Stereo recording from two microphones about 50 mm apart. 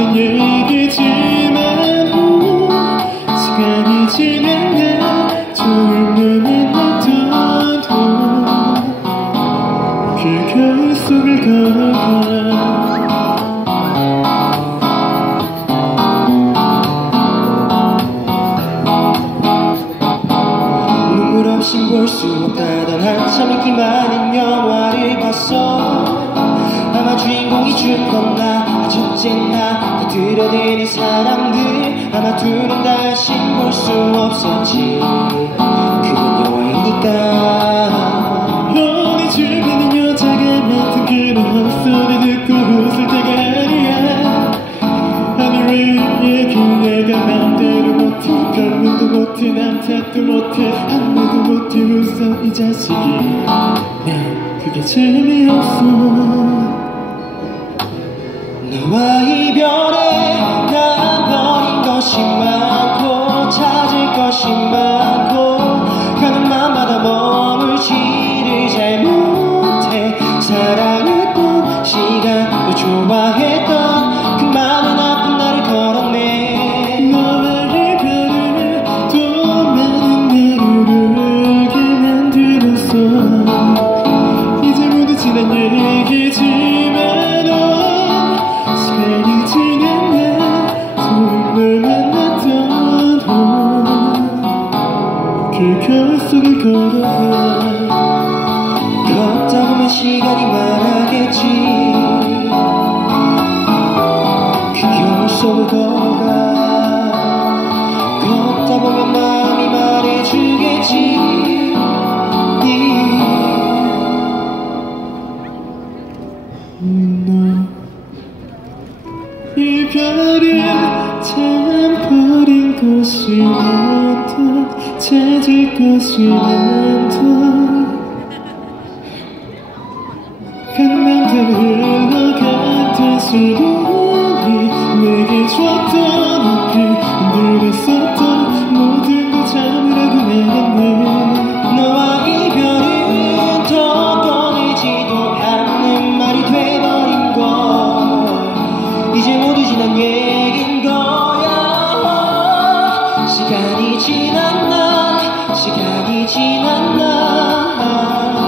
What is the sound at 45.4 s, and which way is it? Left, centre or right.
Music, left.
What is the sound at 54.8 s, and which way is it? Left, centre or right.
Music, left.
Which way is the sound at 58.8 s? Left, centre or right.
Left.